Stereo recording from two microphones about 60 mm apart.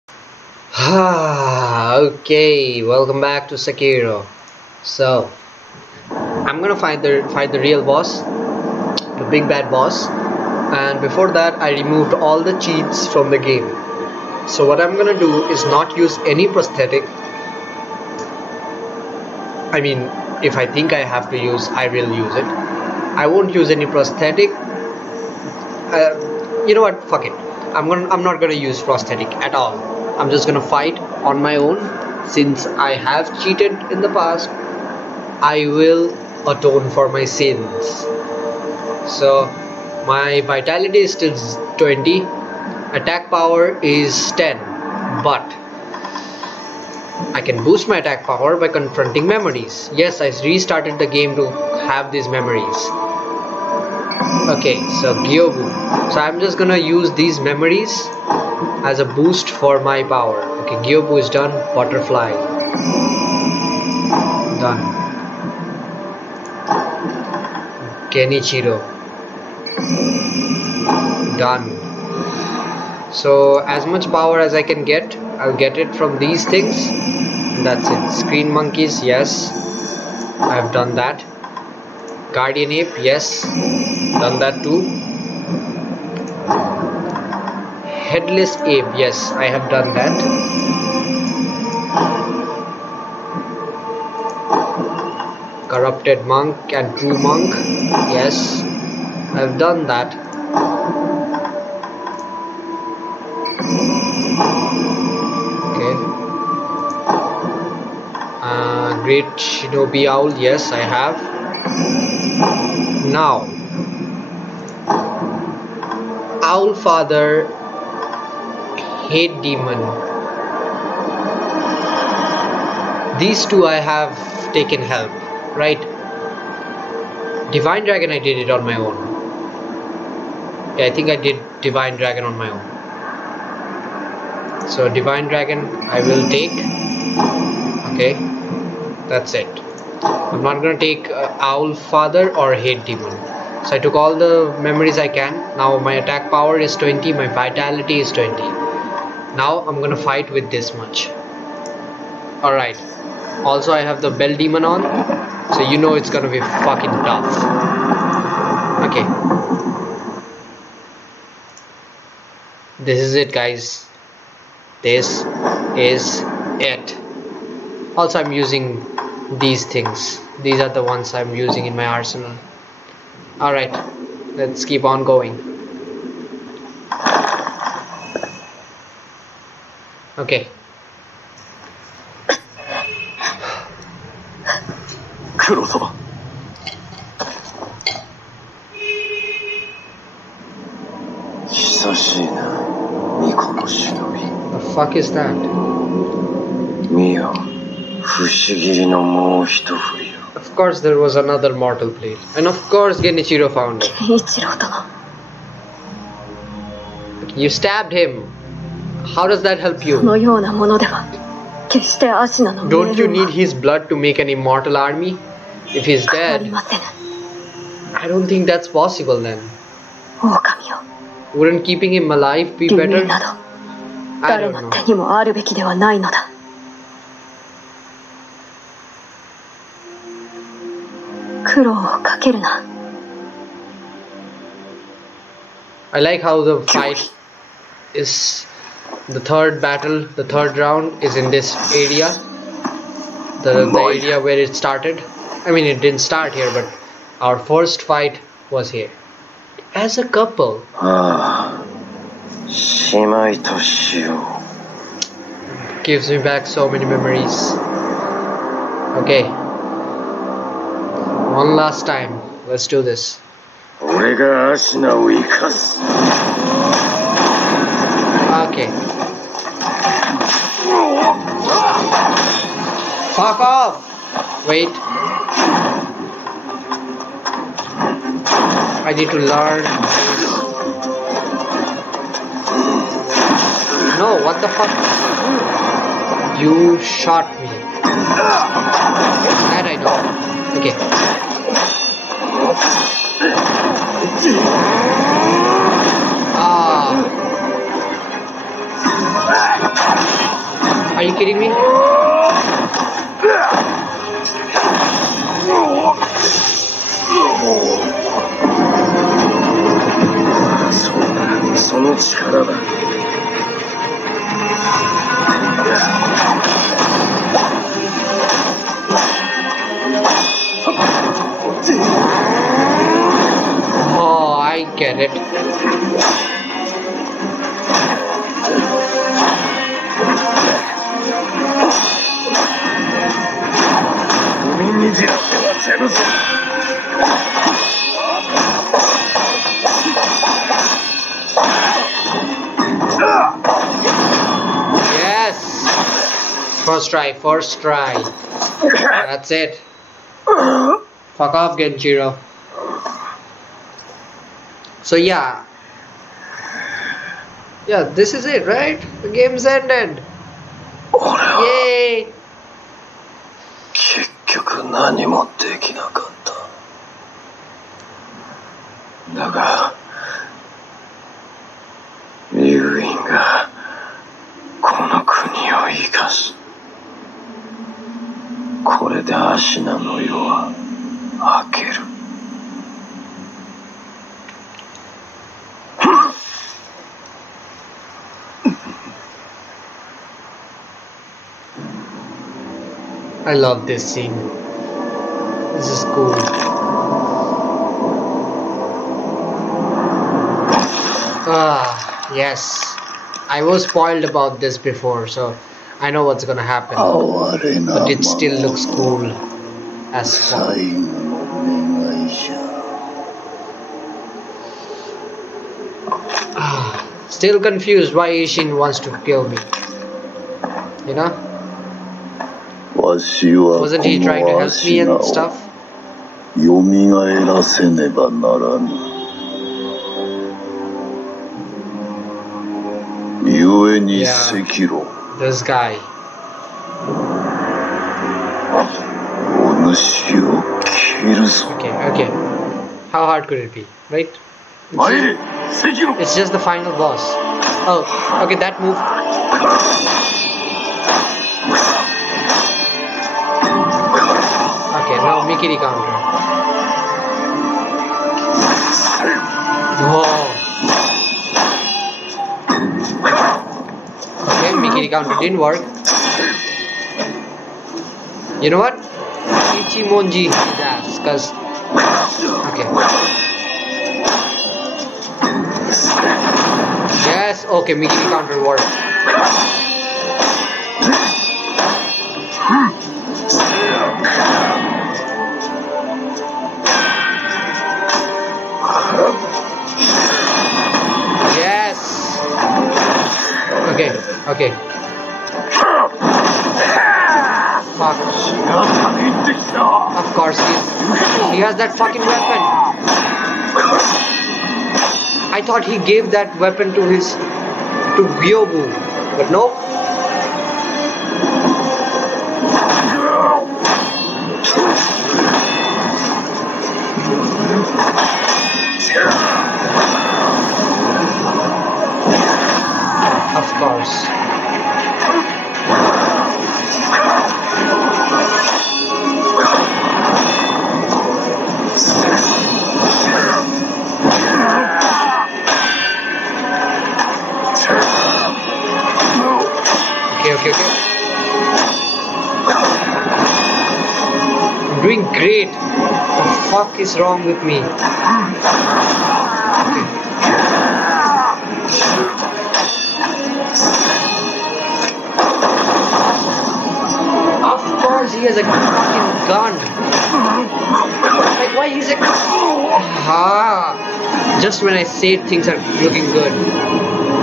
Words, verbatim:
Ah, okay, welcome back to Sekiro. So I'm gonna fight the fight the real boss, the big bad boss, and before that I removed all the cheats from the game. So what I'm gonna do is not use any prosthetic. I mean, if I think I have to use, I will use it. I won't use any prosthetic. Uh, you know what, fuck it, I'm gonna I'm not gonna use prosthetic at all. I'm just gonna fight on my own. Since I have cheated in the past, I will atone for my sins. So my vitality is still twenty, attack power is ten, but I can boost my attack power by confronting memories. Yes, I restarted the game to have these memories. Okay, so Gyobu. So I'm just gonna use these memories as a boost for my power. Okay, Gyobu is done. Butterfly done. Genichiro done. So as much power as I can get, I'll get it from these things, and that's it. Screen monkeys, yes, I've done that. Guardian ape, yes, done that too. Headless ape, yes, I have done that. Corrupted monk and true monk, yes, I've done that. Okay. Uh, great shinobi owl, yes, I have. Now Owl Father, Hate Demon, these two I have taken help, right? Divine Dragon I did it on my own. Yeah, I think I did Divine Dragon on my own. So Divine Dragon I will take. Okay, that's it. I'm not gonna take uh, Owl Father or Hate Demon. So I took all the memories I can. Now my attack power is twenty, my vitality is twenty. Now I'm gonna fight with this much. Alright. Also I have the Bell Demon on, so you know it's gonna be fucking tough. Okay. This is it, guys. This is it. Also I'm using these things. These are the ones I'm using in my arsenal. Alright, let's keep on going. Okay. Kuro-sama. The fuck is that? Of course there was another mortal plate. And of course Genichiro found it. You stabbed him. How does that help you? Don't you need his blood to make an immortal army? If he's dead, I don't think that's possible then. Wouldn't keeping him alive be better? I don't know. I like how the fight is, the third battle, the third round is in this area, the, the area where it started. I mean, it didn't start here, but our first fight was here. As a couple. Gives me back so many memories. Okay. One last time. Let's do this. Okay. Fuck off! Wait. I need to learn this. No, what the fuck? You shot me. That I know. Okay. Ah. Are you kidding me? So, その力だ。Oh, I get it. Yes! First try, first try. That's it. Fuck off, Genshiro. So yeah. Yeah, this is it, right? The game's ended. Yay! I love this scene. This is cool. Ah, yes. I was spoiled about this before, so I know what's gonna happen. But it still looks cool as fuck. Ah, still confused why Ishin wants to kill me. You know? Wasn't he trying to help me and stuff? Yeah, this guy. Okay, okay. How hard could it be, right? It's just, it's just the final boss. Oh, okay, that move. Okay, now Mikiri counter. Whoa. Okay, Mikiri counter didn't work. You know what? Ichimonji his ass, cause okay. Yes, okay, Mikiri counter worked. Yes. Okay, okay. Fuck. Of course he's, he has that fucking weapon. I thought he gave that weapon to his to Gyobu, but nope. Of course. Okay, okay, okay. I'm doing great. What the fuck is wrong with me? Okay. Of course he has a fucking gun. Like why he's like ah, just when I say things are looking good.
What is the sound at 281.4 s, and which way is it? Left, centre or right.
Music, left.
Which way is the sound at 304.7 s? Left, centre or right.
Left.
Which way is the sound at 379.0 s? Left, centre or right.
Right.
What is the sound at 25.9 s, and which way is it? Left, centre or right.
A man's voice, centre.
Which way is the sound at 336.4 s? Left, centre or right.
Right.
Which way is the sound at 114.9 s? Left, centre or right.
Left.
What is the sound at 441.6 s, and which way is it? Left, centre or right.
Speech, centre.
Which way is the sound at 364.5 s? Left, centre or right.
Right.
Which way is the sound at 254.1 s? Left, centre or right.
Left.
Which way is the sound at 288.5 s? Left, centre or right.
Left.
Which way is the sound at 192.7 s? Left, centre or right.
Centre.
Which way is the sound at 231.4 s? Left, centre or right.
Left.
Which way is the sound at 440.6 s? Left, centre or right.
Right.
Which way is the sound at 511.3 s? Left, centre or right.
Left.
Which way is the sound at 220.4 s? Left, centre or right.
Left.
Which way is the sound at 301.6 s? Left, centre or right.
Left.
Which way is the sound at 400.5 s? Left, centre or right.
Left.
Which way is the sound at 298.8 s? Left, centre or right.
Left.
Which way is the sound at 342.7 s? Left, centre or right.
Left.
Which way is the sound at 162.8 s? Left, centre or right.
Centre.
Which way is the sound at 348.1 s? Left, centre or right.
Left.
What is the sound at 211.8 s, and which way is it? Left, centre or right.
A woman's voice, left.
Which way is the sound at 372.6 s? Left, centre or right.
Right.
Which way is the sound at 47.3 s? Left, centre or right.
Centre.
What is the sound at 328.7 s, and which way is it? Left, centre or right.
Music, left.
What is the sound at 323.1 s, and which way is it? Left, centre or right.
Vehicle, left.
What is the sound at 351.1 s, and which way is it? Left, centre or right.
Speech, left.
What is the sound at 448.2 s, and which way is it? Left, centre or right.
Speech, centre.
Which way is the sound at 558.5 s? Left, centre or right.
Left.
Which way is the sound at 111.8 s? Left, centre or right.
Right.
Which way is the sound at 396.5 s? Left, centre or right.
Left.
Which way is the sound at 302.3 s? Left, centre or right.
Left.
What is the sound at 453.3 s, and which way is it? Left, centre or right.
Music, left.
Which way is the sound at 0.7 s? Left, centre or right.
Centre.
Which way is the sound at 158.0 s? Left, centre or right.
Centre.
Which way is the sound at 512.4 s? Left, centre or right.
Left.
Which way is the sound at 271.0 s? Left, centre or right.
Left.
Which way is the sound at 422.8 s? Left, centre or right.
Left.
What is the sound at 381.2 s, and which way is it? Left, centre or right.
Speech, right.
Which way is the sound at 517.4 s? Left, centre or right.
Left.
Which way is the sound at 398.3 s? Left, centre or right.
Left.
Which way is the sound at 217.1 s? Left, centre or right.
Left.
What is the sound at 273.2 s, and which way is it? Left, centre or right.
Speech, left.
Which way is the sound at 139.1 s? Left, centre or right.
Centre.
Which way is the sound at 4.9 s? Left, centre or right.
Centre.